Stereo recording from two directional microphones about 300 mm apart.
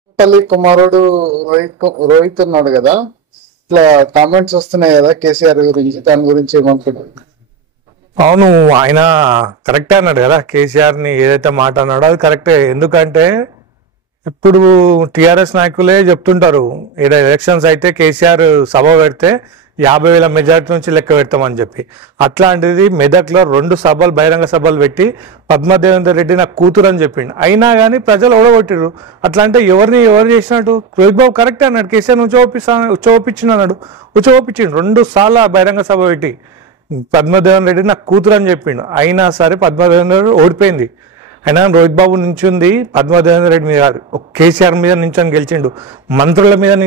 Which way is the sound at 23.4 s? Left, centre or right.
Centre.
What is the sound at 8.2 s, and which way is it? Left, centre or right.
Speech, centre.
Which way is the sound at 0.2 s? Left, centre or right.
Centre.